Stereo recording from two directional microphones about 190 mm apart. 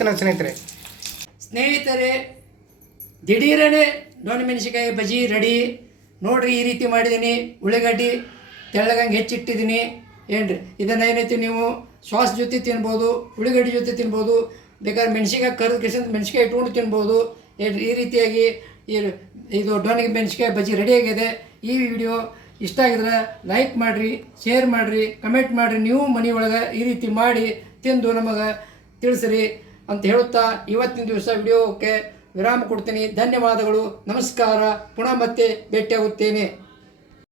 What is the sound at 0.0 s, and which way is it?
Speech, 10° right (ahead or behind).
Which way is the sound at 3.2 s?
40° right (ahead or behind).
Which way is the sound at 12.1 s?
35° right (ahead or behind).